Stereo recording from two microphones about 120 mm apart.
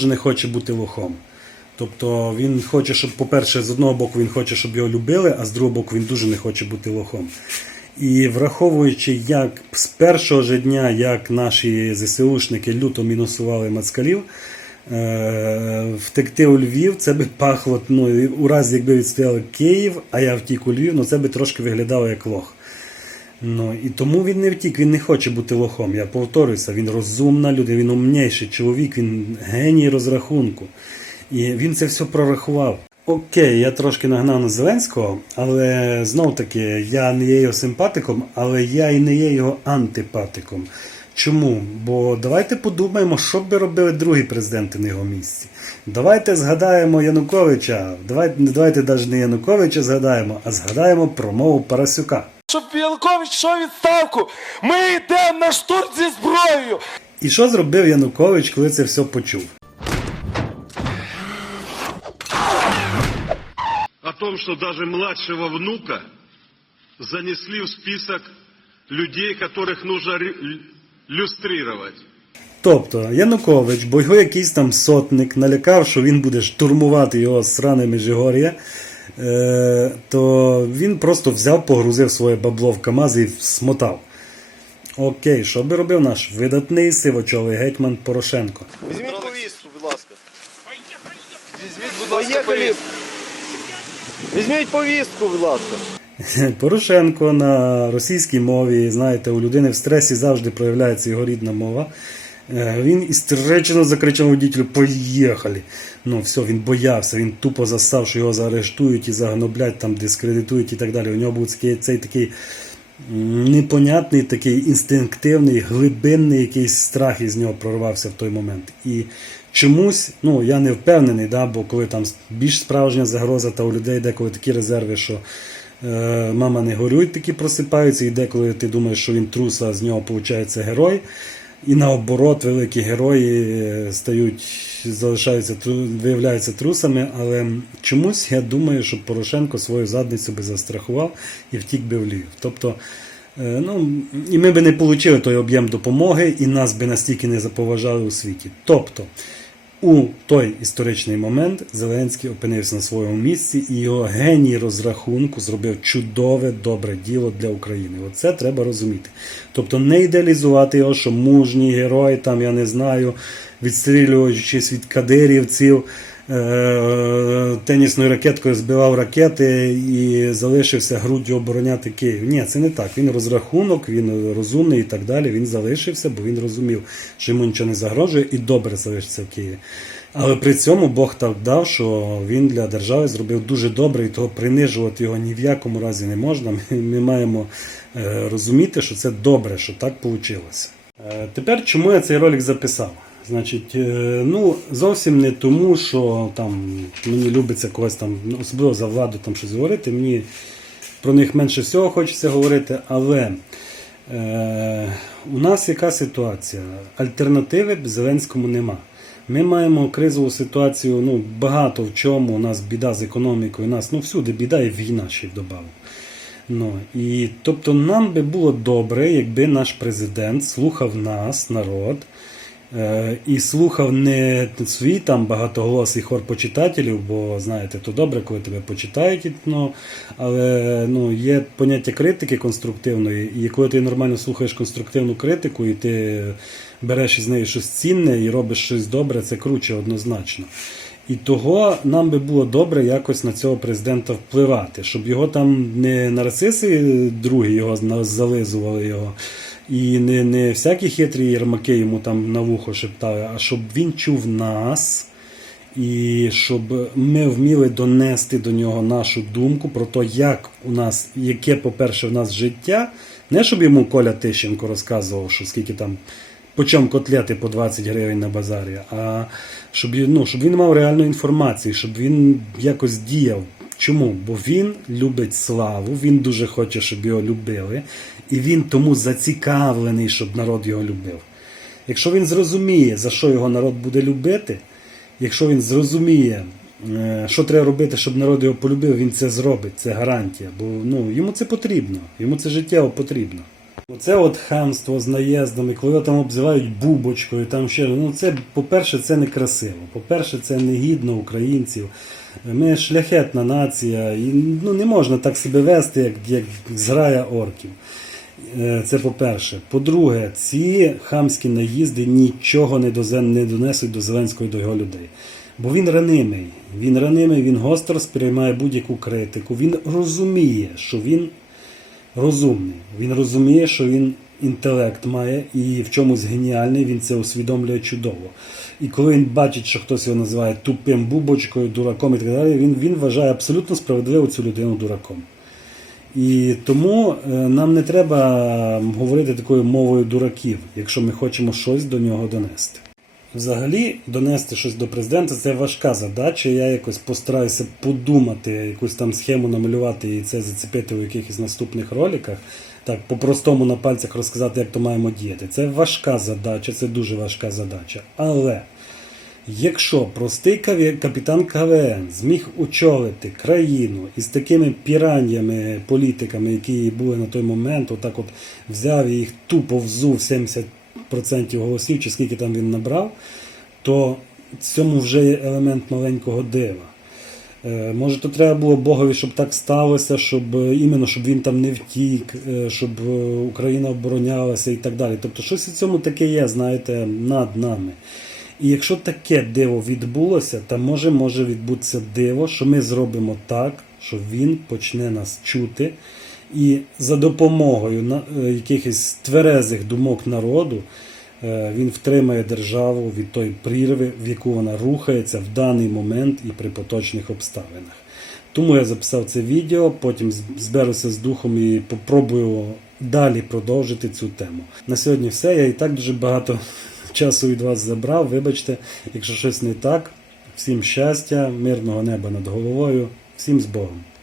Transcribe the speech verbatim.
не хоче бути лохом. Тобто він хоче, щоб, по-перше, з одного боку він хоче, щоб його любили, а з другого боку він дуже не хоче бути лохом. І враховуючи, як з першого ж дня, як наші ЗСУшники люто мінусували москалів, е втекти у Львів, це би пахло, ну, у разі, якби відстояли Київ, а я втік у Львів, ну це би трошки виглядало як лох. Ну, і тому він не втік, він не хоче бути лохом. Я повторююся, він розумна людина, він умніший чоловік, він геній розрахунку. І він це все прорахував. Окей, я трошки нагнав на Зеленського, але знов-таки я не є його симпатиком, але я і не є його антипатиком. Чому? Бо давайте подумаємо, що б робили другі президенти на його місці. Давайте згадаємо Януковича, давайте, давайте навіть не Януковича згадаємо, а згадаємо промову Парасюка. Щоб Янукович йшов відставку, ми йдемо на штурм зі зброєю. І що зробив Янукович, коли це все почув? О том, что даже младшего внука занесли в список людей, которых нужно люстрировать. Тобто Янукович, бо його якийсь там сотник налякав, що він буде штурмувати його сране Межигор'я, е то він просто взяв, погрузив своє бабло в КамАЗ і смотав. Окей, що би робив наш видатний сивочолий гетьман Порошенко? Візьміть повістку, будь ласка. Візьміть, будь ласка, повістку. Візьміть повістку, будь ласка. Порошенко на російській мові, знаєте, у людини в стресі завжди проявляється його рідна мова. Він істерично закричав водителю «Поїхали!». Ну все, він боявся, він тупо застав, що його заарештують і загноблять, там дискредитують і так далі. У нього був цей, цей такий непонятний, такий інстинктивний, глибинний якийсь страх із нього прорвався в той момент. І чомусь, ну я не впевнений, да, бо коли там більш справжня загроза, та у людей деколи такі резерви, що е, мама не горюй, такі просипаються, і деколи ти думаєш, що він трус, а з нього виходить герой. І наоборот, великі герої стають, залишаються, виявляються трусами, але чомусь я думаю, що Порошенко свою задницю би застрахував і втік би в Львів. Тобто, ну, і ми би не отримали той об'єм допомоги, і нас би настільки не заповажали у світі. Тобто, у той історичний момент Зеленський опинився на своєму місці, і його геній розрахунку зробив чудове, добре діло для України. Оце треба розуміти. Тобто не ідеалізувати його, що мужній герой, там, я не знаю, відстрілюючись від кадирівців, е- тенісною ракеткою збивав ракети і залишився груддю обороняти Київ. Ні, це не так. Він розрахунок, він розумний і так далі. Він залишився, бо він розумів, що йому нічого не загрожує і добре залишиться в Києві. Але при цьому Бог так дав, що він для держави зробив дуже добре, і того принижувати його ні в якому разі не можна. Ми, ми маємо е, розуміти, що це добре, що так вийшло. Е, тепер, чому я цей ролик записав? Значить, е, ну, зовсім не тому, що там мені любиться когось там, особливо за владу там щось говорити, мені про них менше всього хочеться говорити, але е, у нас яка ситуація? Альтернативи Зеленському нема. Ми маємо кризову ситуацію, ну, багато в чому, у нас біда з економікою, у нас, ну, всюди біда і війна ще й вдобавок. Ну, і, тобто нам би було добре, якби наш президент слухав нас, народ, І слухав не свій там багатоголосий хор почитателів, бо, знаєте, то добре, коли тебе почитають, ну, але ну, є поняття критики конструктивної, і коли ти нормально слухаєш конструктивну критику, і ти береш із неї щось цінне і робиш щось добре, це круче однозначно. І того нам би було добре якось на цього президента впливати, щоб його там не нарциси другі його зализували його, і не, не всякі хитрі єрмаки йому там на вухо шептали, а щоб він чув нас, і щоб ми вміли донести до нього нашу думку про те, як у нас, яке, по-перше, в нас життя, не щоб йому Коля Тищенко розказував, що скільки там, по чому котлети по двадцять гривень на базарі, а щоб, ну, щоб він мав реальну інформацію, щоб він якось діяв. Чому? Бо він любить славу, він дуже хоче, щоб його любили, і він тому зацікавлений, щоб народ його любив. Якщо він зрозуміє, за що його народ буде любити, якщо він зрозуміє, що треба робити, щоб народ його полюбив, він це зробить, це гарантія, бо ну, йому це потрібно, йому це життєво потрібно. Оце от хамство з наїздами, коли його там обзивають бубочкою, там ще, ну це, по-перше, це некрасиво, по-перше, це негідно українців. Ми шляхетна нація, і ну, не можна так себе вести, як, як зграя орків. Це по-перше. По-друге, ці хамські наїзди нічого не, дозе, не донесуть до Зеленського і до його людей. Бо він ранимий, він ранимий, він гостро сприймає будь-яку критику, він розуміє, що він розумний, він розуміє, що він інтелект має і в чомусь геніальний, він це усвідомлює чудово. І коли він бачить, що хтось його називає тупим бубочкою, дураком і так далі, він, він вважає абсолютно справедливо цю людину дураком. І тому нам не треба говорити такою мовою дураків, якщо ми хочемо щось до нього донести. Взагалі, донести щось до президента – це важка задача. Я якось постараюся подумати, якусь там схему намалювати і це зацепити у якихось наступних роликах. Так, по-простому на пальцях розказати, як то маємо діяти. Це важка задача, це дуже важка задача. Але, якщо простий капітан ка ве ен зміг очолити країну із такими піраннями, політиками, які були на той момент, отак от взяв і їх тупо взув сімдесят відсотків голосів, чи скільки там він набрав, то в цьому вже є елемент маленького дива. Може, то треба було Богові, щоб так сталося, щоб іменно, щоб він там не втік, щоб Україна оборонялася і так далі. Тобто щось у цьому таке є, знаєте, над нами. І якщо таке диво відбулося, то може, може відбутися диво, що ми зробимо так, що він почне нас чути, і за допомогою якихось тверезих думок народу він втримає державу від тої прірви, в яку вона рухається в даний момент і при поточних обставинах. Тому я записав це відео, потім зберуся з духом і попробую далі продовжити цю тему. На сьогодні все. Я і так дуже багато часу від вас забрав. Вибачте, якщо щось не так. Всім щастя, мирного неба над головою. Всім з Богом.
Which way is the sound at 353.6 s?
35° right (ahead or behind).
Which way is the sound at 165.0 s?
30° right (ahead or behind).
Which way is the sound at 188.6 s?
30° right (ahead or behind).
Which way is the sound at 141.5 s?
35° right (ahead or behind).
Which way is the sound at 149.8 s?
35° right (ahead or behind).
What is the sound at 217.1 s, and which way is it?
Speech, 40° right (ahead or behind).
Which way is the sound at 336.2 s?
30° right (ahead or behind).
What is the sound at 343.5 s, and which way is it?
Speech, 30° right (ahead or behind).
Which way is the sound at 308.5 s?
35° right (ahead or behind).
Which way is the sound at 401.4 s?
35° right (ahead or behind).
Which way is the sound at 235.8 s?
40° right (ahead or behind).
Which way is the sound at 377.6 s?
40° right (ahead or behind).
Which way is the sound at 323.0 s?
40° right (ahead or behind).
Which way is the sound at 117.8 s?
30° right (ahead or behind).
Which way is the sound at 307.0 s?
35° right (ahead or behind).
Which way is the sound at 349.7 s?
35° right (ahead or behind).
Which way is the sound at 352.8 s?
35° right (ahead or behind).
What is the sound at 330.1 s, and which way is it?
Speech, 35° right (ahead or behind).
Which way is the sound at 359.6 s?
35° right (ahead or behind).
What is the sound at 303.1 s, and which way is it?
Speech, 35° right (ahead or behind).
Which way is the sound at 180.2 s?
35° right (ahead or behind).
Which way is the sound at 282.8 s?
35° right (ahead or behind).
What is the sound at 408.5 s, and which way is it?
Speech, 40° right (ahead or behind).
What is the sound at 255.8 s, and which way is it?
Speech, 40° right (ahead or behind).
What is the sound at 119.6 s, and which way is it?
Speech, 35° right (ahead or behind).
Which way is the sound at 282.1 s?
35° right (ahead or behind).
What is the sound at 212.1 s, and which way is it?
Speech, 35° right (ahead or behind).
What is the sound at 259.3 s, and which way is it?
Speech, 40° right (ahead or behind).